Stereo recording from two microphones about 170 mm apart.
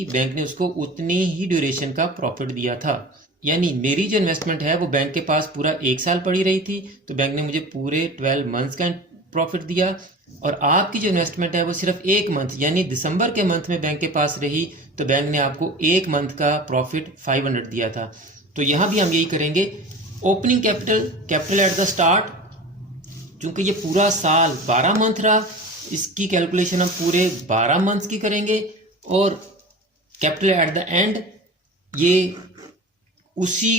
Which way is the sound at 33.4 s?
45° right (ahead or behind).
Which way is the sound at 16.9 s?
50° right (ahead or behind).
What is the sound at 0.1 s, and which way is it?
Speech, 50° right (ahead or behind).